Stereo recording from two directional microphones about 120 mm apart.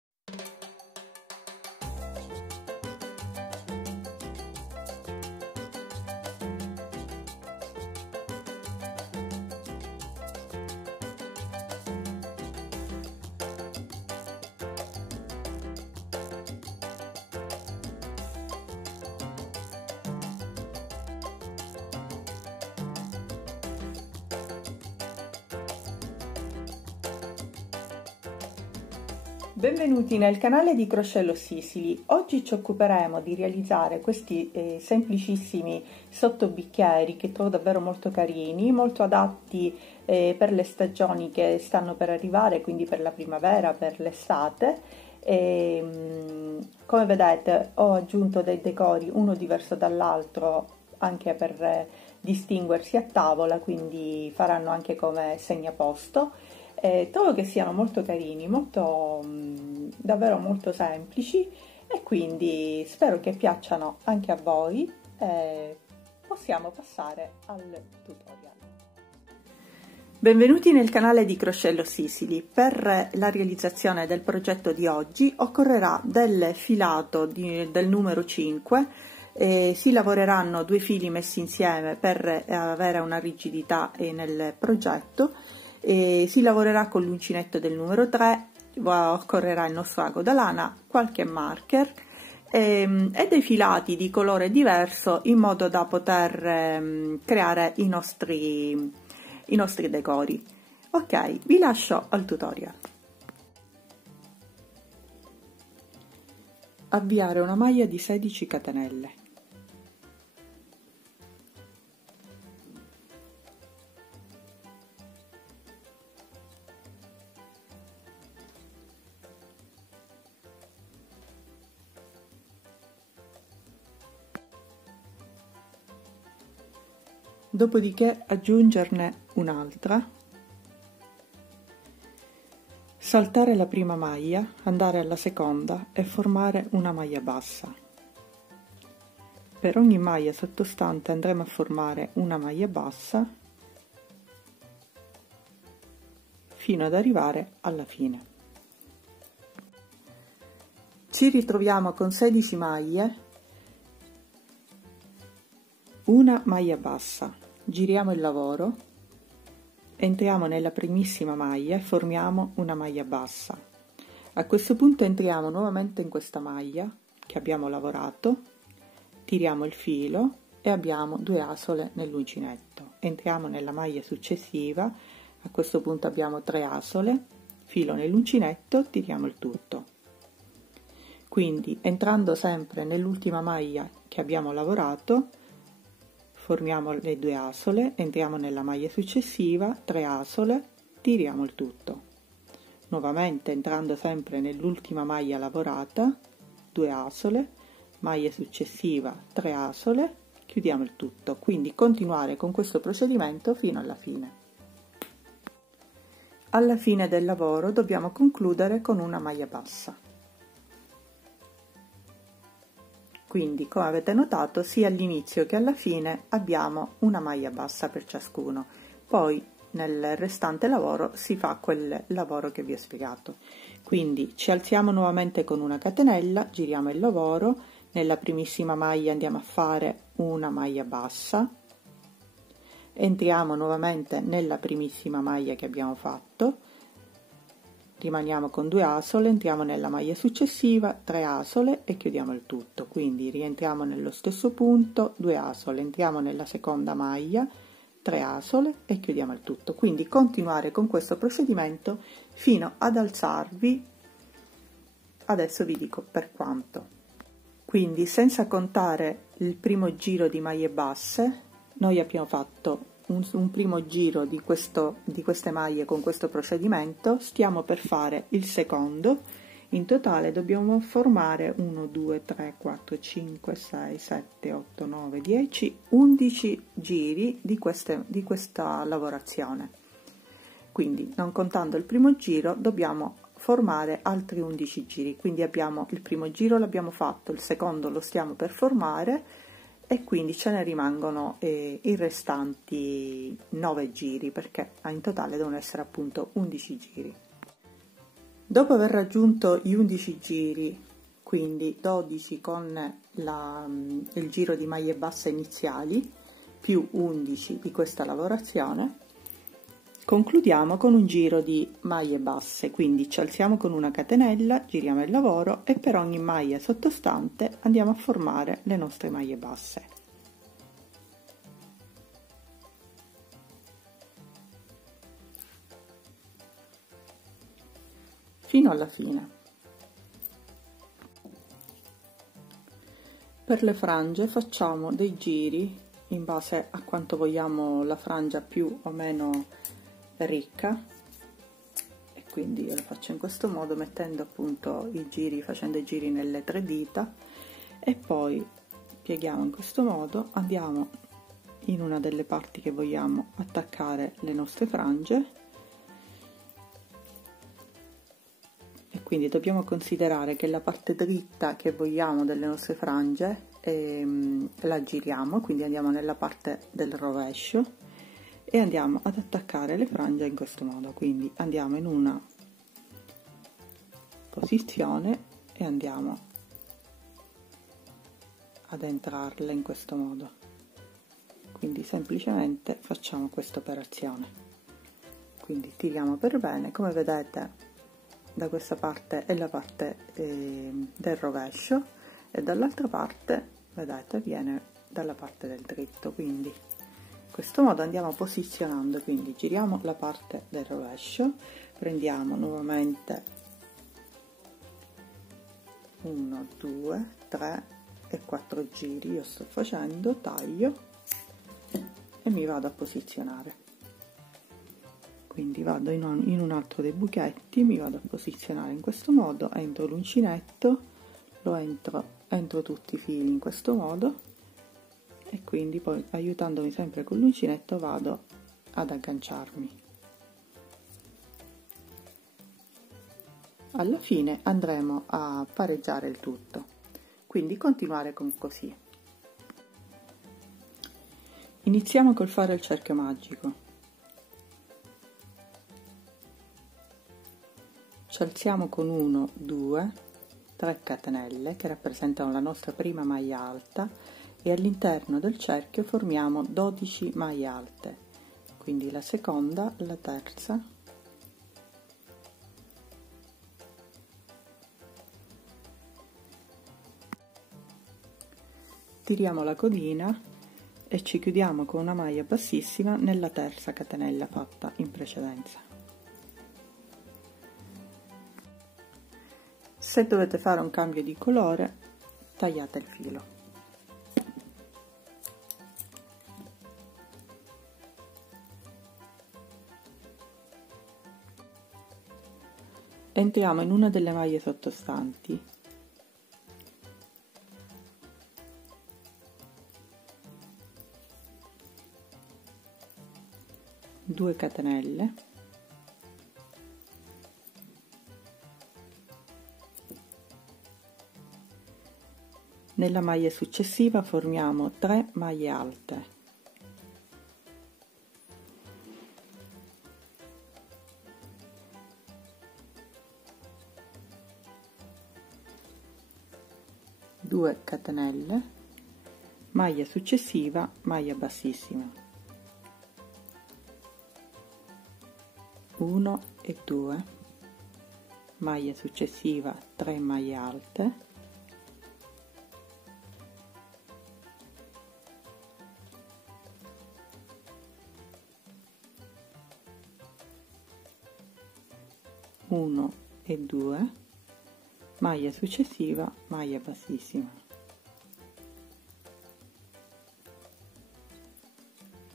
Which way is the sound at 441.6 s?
50° right (ahead or behind).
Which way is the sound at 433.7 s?
45° right (ahead or behind).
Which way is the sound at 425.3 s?
65° right (ahead or behind).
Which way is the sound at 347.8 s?
60° right (ahead or behind).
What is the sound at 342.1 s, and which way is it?
Speech, 45° right (ahead or behind).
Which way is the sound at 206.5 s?
25° right (ahead or behind).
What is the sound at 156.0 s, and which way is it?
Speech, 85° right.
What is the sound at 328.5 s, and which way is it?
Speech, 40° right (ahead or behind).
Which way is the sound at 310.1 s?
90° right.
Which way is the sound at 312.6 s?
90° right.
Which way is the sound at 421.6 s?
45° right (ahead or behind).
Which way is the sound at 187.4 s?
60° right (ahead or behind).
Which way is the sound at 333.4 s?
40° right (ahead or behind).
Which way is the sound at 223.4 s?
60° right (ahead or behind).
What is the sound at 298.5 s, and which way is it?
Speech, 30° right (ahead or behind).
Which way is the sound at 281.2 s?
20° right (ahead or behind).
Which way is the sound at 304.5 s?
25° right (ahead or behind).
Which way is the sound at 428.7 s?
45° right (ahead or behind).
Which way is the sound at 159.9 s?
65° right (ahead or behind).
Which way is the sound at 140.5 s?
90° right.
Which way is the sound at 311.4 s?
45° right (ahead or behind).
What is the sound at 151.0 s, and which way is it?
Speech, 25° right (ahead or behind).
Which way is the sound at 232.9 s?
45° right (ahead or behind).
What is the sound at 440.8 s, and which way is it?
Stir, 40° right (ahead or behind).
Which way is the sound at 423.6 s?
55° right (ahead or behind).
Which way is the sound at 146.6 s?
65° right (ahead or behind).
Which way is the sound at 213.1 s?
25° right (ahead or behind).